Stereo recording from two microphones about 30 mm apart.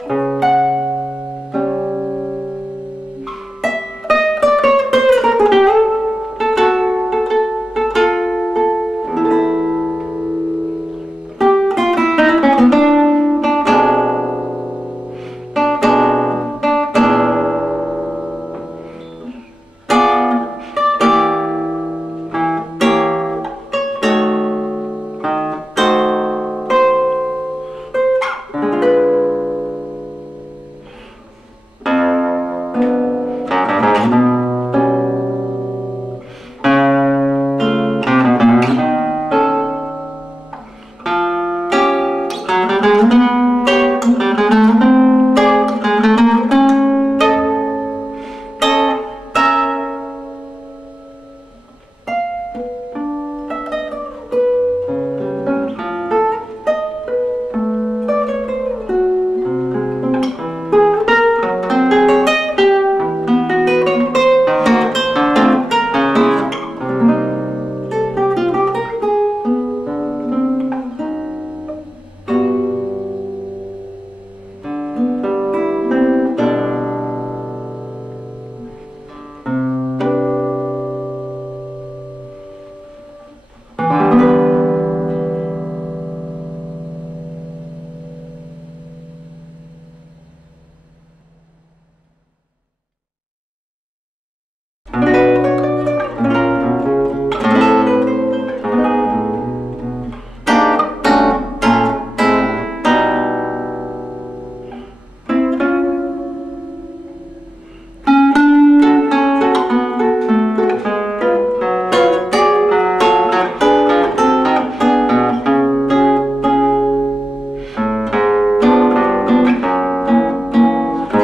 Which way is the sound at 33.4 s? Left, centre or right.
Centre.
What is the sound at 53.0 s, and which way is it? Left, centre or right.
Harp, right.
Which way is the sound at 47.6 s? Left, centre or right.
Centre.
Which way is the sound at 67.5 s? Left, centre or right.
Right.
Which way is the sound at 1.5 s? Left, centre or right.
Centre.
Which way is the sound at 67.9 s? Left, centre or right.
Centre.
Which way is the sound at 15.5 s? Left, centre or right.
Centre.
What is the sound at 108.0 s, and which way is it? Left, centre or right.
Music, centre.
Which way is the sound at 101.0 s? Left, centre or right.
Centre.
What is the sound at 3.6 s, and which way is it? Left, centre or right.
Music, centre.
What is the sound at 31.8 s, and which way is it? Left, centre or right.
Music, centre.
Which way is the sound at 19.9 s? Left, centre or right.
Centre.